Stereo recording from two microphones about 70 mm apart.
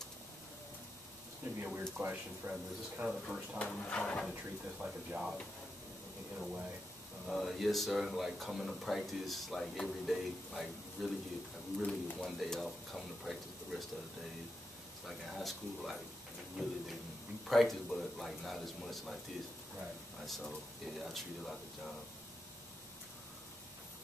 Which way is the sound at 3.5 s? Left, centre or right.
Centre.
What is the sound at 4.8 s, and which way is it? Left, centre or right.
Speech, centre.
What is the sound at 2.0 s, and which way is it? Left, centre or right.
Speech, right.